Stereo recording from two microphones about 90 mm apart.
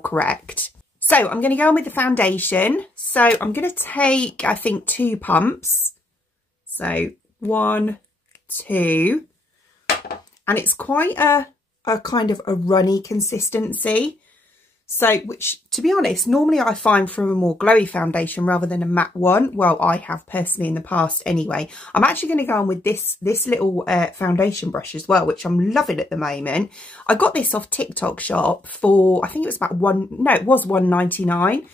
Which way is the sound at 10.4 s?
25° left (ahead or behind).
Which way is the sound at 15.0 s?
25° left (ahead or behind).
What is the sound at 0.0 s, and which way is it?
Speech, 20° left (ahead or behind).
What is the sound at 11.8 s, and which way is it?
Speech, 45° left (ahead or behind).